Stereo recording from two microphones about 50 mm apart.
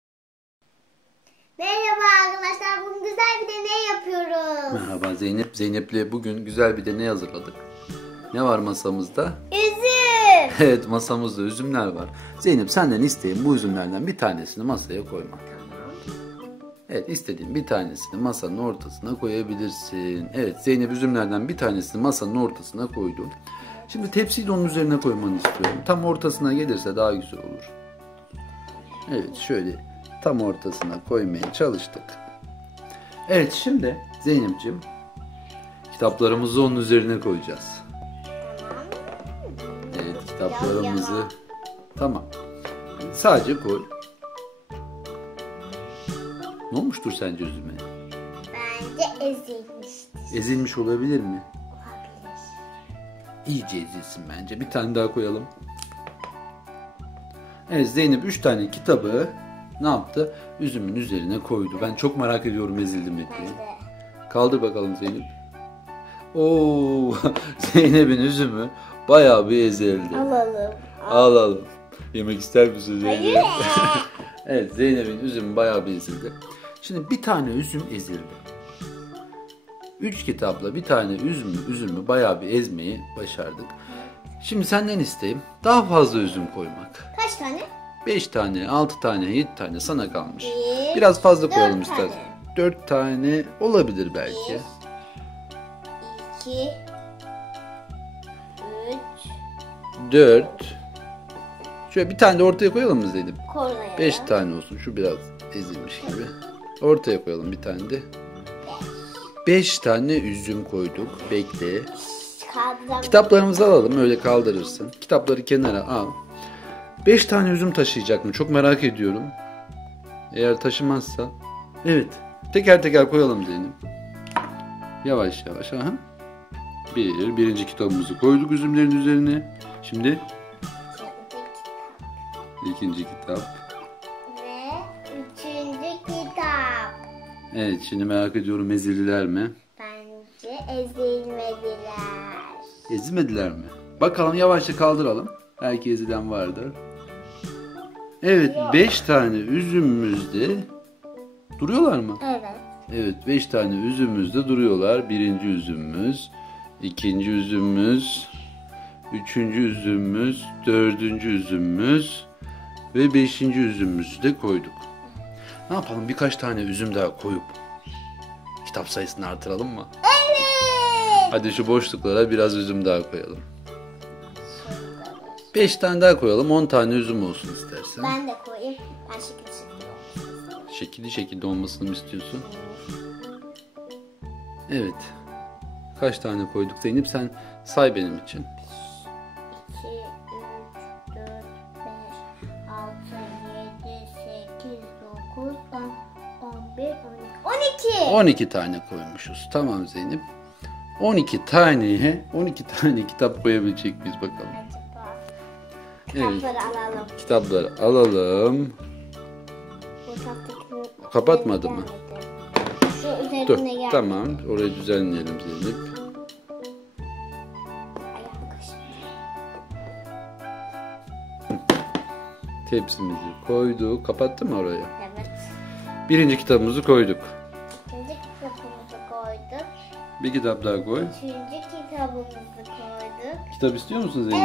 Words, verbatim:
Merhaba arkadaşlar, bugün güzel bir deney yapıyoruz. Merhaba Zeynep. Zeynep'le bugün güzel bir deney hazırladık. Ne var masamızda? Üzüm. Evet, masamızda üzümler var. Zeynep, senden isteğim bu üzümlerden bir tanesini masaya koymak. Tamam. Evet, istediğin bir tanesini masanın ortasına koyabilirsin. Evet, Zeynep üzümlerden bir tanesini masanın ortasına koydu. Şimdi tepsiyi de onun üzerine koymanı istiyorum. Tam ortasına gelirse daha güzel olur. Evet, şöyle tam ortasına koymaya çalıştık. Evet, şimdi Zeynep'ciğim kitaplarımızı onun üzerine koyacağız. Evet, kitaplarımızı tamam. Sadece koy. Ne olmuştur sence üzüme? Bence ezilmiştir. Ezilmiş olabilir mi? Olabilir. İyice ezilsin bence. Bir tane daha koyalım. Evet, Zeynep üç tane kitabı ne yaptı? Üzümün üzerine koydu. Ben çok merak ediyorum ezildi mi diye. Kaldır bakalım Zeynep. Oo, Zeynep'in üzümü bayağı bir ezildi. Alalım. Alalım. Yemek ister misin Zeynep? Hayır. Evet, Zeynep'in üzümü bayağı bir ezildi. Şimdi bir tane üzüm ezildi. Üç kitapla bir tane üzümü, üzümü bayağı bir ezmeyi başardık. Şimdi senden isteğim daha fazla üzüm koymak. Kaç tane? Beş tane, altı tane, yedi tane sana kalmış. Bir, Biraz fazla koyalım istersen. Dört tane olabilir belki. Bir, iki, üç, dört. Şöyle bir tane de ortaya koyalım mı Zeynep? Koyalım. Beş tane olsun. Şu biraz ezilmiş gibi. Ortaya koyalım bir tane de. Beş. Beş tane üzüm koyduk. Bekle. Kaldıramam. Kitaplarımızı alalım. Öyle kaldırırsın. Kitapları kenara al. Beş tane üzüm taşıyacak mı? Çok merak ediyorum. Eğer taşımazsa. Evet. Teker teker koyalım Zeynep. Yavaş yavaş. Aha. Bir. Birinci kitabımızı koyduk üzümlerin üzerine. Şimdi. İkinci kitap. Ve üçüncü kitap. Evet, şimdi merak ediyorum ezildiler mi? Bence ezilmediler. Ezilmediler mi? Bakalım, yavaşça kaldıralım. Belki ezilen vardır. Evet, beş tane üzümümüzde duruyorlar mı? Evet. Evet, beş tane üzümümüzde duruyorlar. Birinci üzümümüz, ikinci üzümümüz, üçüncü üzümümüz, dördüncü üzümümüz ve beşinci üzümümüzü de koyduk. Ne yapalım? Birkaç tane üzüm daha koyup kitap sayısını artıralım mı? Evet. Hadi şu boşluklara biraz üzüm daha koyalım. Beş tane daha koyalım. On tane üzüm olsun istersen. Ben de koyayım. Ben şekilli şekilli olmasını istiyorum. Şekilli şekilde olmasını mı istiyorsun? Evet. Kaç tane koyduk Zeynep? Sen say benim için. iki, üç, dört, beş, altı, yedi, sekiz, dokuz, on, on bir, on iki. on iki tane koymuşuz. Tamam Zeynep. on iki taneye on iki tane kitap koyabilecek miyiz bakalım? Evet. Kitapları alalım. Kitapları alalım. Kapatmadı mı? Şu üzerine Dur, geldi. Tamam. Orayı düzenleyelim Zeynep. Tepsimizi koyduk. Kapattı mı orayı? Evet. Birinci kitabımızı koyduk. İkinci kitabımızı koyduk. Bir kitap daha koy. Üçüncü kitabımızı koyduk. Kitap istiyor musun Zeynep?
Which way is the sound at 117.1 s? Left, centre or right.
Left.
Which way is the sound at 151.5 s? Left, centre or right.
Left.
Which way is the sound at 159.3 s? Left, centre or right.
Left.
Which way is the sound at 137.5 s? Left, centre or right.
Left.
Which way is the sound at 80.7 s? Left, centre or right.
Left.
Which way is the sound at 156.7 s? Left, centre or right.
Centre.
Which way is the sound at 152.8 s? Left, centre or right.
Left.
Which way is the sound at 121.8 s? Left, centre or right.
Left.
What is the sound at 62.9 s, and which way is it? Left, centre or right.
Speech, left.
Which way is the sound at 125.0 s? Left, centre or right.
Left.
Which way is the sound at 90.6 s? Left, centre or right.
Centre.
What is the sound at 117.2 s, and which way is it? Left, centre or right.
Speech, left.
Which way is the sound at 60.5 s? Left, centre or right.
Left.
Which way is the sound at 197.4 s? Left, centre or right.
Centre.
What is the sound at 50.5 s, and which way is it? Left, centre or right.
Speech, left.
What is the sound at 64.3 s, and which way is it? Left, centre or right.
Speech, left.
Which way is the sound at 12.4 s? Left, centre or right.
Right.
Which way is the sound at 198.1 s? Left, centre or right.
Centre.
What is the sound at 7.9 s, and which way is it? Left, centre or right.
A child's voice, centre.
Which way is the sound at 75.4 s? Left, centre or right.
Centre.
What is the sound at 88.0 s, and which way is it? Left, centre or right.
Speech, centre.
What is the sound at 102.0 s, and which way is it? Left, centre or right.
Speech, centre.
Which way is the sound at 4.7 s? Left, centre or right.
Left.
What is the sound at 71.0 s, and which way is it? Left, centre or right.
Speech, centre.